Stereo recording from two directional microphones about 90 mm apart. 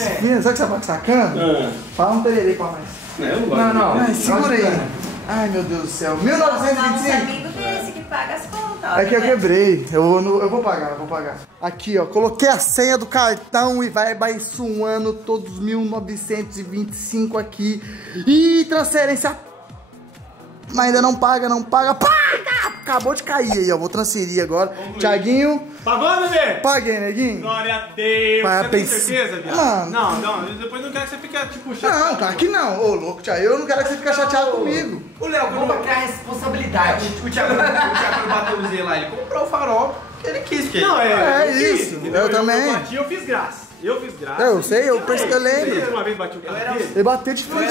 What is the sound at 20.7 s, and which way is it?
Speech, 40° right (ahead or behind).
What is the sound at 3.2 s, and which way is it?
Speech, 30° right (ahead or behind).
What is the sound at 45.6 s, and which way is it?
A man's voice, 25° right (ahead or behind).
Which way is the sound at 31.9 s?
15° right (ahead or behind).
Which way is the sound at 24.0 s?
35° right (ahead or behind).